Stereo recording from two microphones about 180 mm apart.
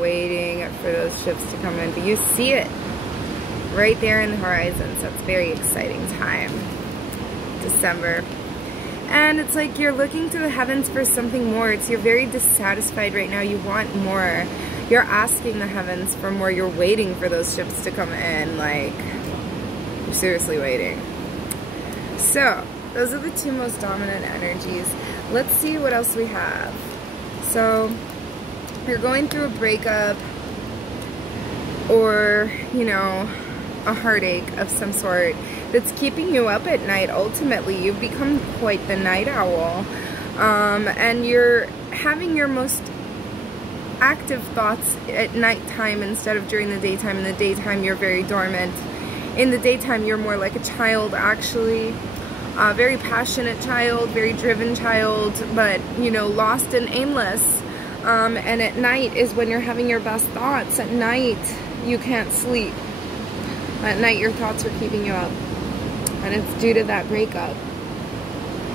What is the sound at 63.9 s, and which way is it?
Speech, centre (ahead or behind).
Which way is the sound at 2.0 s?
10° left (ahead or behind).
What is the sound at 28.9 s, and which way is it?
Speech, 20° left (ahead or behind).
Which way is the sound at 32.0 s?
10° left (ahead or behind).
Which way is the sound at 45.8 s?
10° left (ahead or behind).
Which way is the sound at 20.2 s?
10° left (ahead or behind).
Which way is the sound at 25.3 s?
20° left (ahead or behind).